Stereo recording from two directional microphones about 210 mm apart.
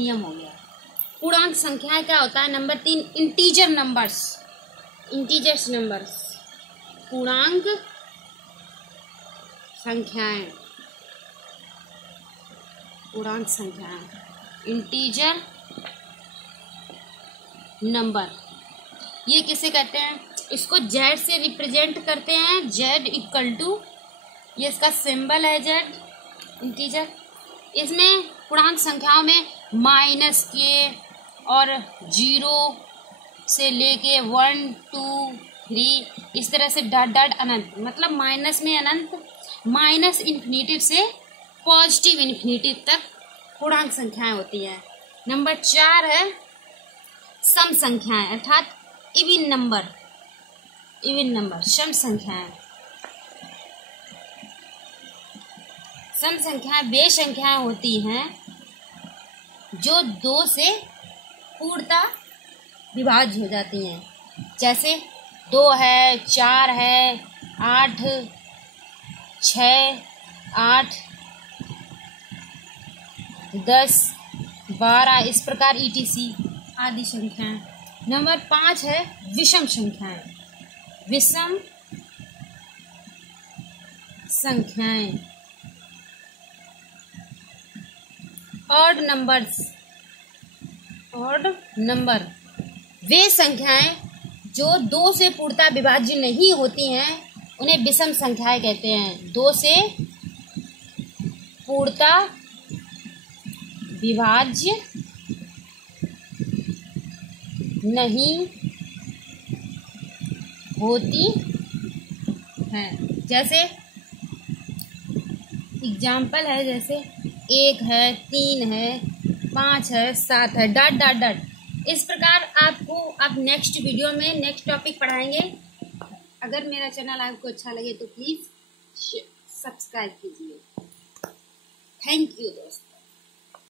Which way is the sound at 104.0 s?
30° left (ahead or behind).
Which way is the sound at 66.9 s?
35° left (ahead or behind).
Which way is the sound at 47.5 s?
25° left (ahead or behind).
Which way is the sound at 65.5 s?
35° left (ahead or behind).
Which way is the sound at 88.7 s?
40° left (ahead or behind).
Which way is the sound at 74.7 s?
30° left (ahead or behind).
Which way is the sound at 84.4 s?
45° left (ahead or behind).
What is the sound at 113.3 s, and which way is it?
A woman's voice, 50° left (ahead or behind).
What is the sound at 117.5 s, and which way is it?
A woman's voice, 45° left (ahead or behind).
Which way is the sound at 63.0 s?
45° left (ahead or behind).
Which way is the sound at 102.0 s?
30° left (ahead or behind).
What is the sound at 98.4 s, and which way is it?
Speech, 35° left (ahead or behind).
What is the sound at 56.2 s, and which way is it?
A woman's voice, 40° left (ahead or behind).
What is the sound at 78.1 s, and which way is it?
A woman's voice, 45° left (ahead or behind).